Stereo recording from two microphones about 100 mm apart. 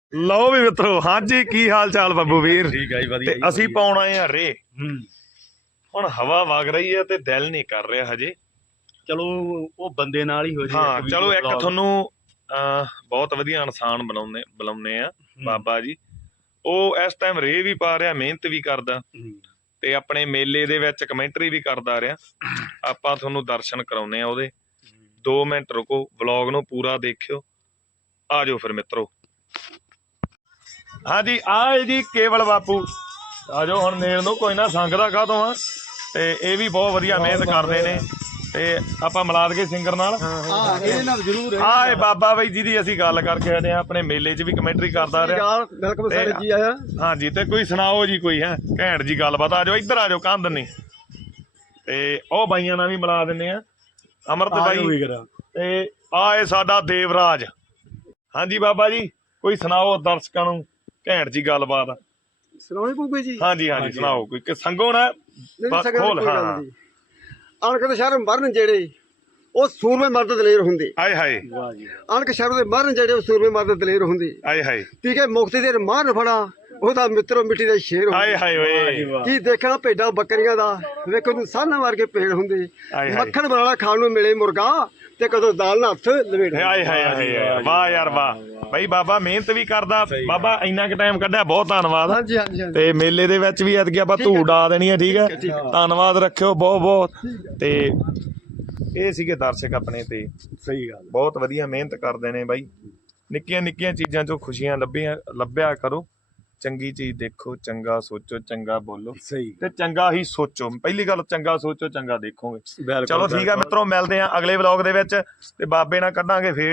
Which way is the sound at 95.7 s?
45° right (ahead or behind).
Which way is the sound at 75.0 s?
35° right (ahead or behind).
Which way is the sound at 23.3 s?
15° left (ahead or behind).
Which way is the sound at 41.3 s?
20° left (ahead or behind).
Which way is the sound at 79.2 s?
25° right (ahead or behind).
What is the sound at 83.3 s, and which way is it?
A man's voice, 20° right (ahead or behind).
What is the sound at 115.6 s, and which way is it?
A man's voice, 25° left (ahead or behind).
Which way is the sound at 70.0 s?
15° right (ahead or behind).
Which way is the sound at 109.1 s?
10° right (ahead or behind).